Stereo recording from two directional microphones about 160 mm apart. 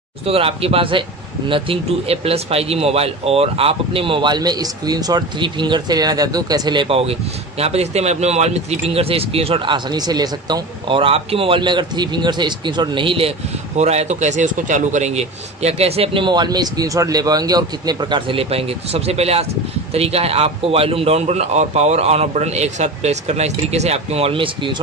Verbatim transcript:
दोस्तों अगर आपके पास है nothing to A plus five G mobile और आप अपने मोबाइल में स्क्रीनशॉट थ्री फिंगर से लेना चाहते हो, कैसे ले पाओगे। यहाँ पे देखते हैं मैं अपने मोबाइल में थ्री फिंगर से स्क्रीनशॉट आसानी से ले सकता हूँ। और आपके मोबाइल में अगर थ्री फिंगर से स्क्रीनशॉट नहीं ले हो रहा है तो कैसे उसको चालू करेंगे या कैसे अपने मोबाइल में स्क्रीनशॉट ले पाएंगे और कितने प्रकार से ले पाएंगे। तो सबसे पहले आज तरीका है आपको वॉल्यूम डाउन बटन और पावर ऑन ऑफ बटन एक साथ प्रेस करना। इस तरीके से आपके मोबाइल में स्क्रीनशॉट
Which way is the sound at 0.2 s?
35° right (ahead or behind).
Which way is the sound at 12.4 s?
30° right (ahead or behind).